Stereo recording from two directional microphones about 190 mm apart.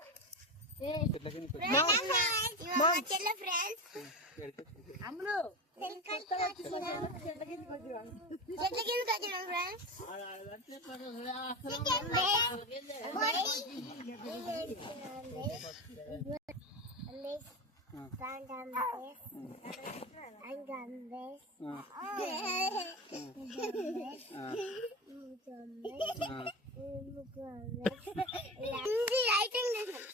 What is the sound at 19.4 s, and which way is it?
Speech, 30° left (ahead or behind).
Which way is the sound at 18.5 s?
10° right (ahead or behind).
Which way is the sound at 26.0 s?
25° left (ahead or behind).